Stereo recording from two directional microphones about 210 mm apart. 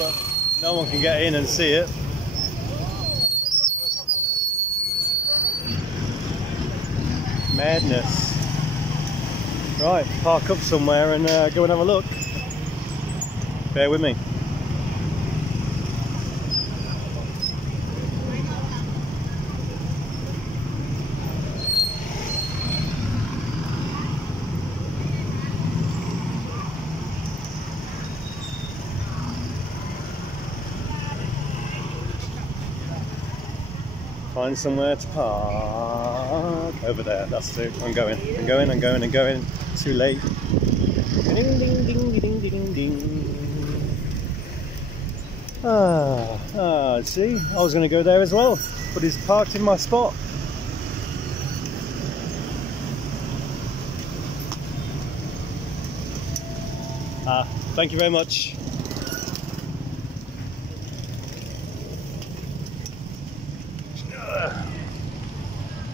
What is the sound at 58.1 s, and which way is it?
Speech, 45° left (ahead or behind).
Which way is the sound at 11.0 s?
15° left (ahead or behind).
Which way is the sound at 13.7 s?
Centre (ahead or behind).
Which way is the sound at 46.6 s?
25° left (ahead or behind).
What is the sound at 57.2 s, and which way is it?
Speech, 30° left (ahead or behind).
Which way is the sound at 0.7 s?
5° right (ahead or behind).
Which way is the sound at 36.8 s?
10° left (ahead or behind).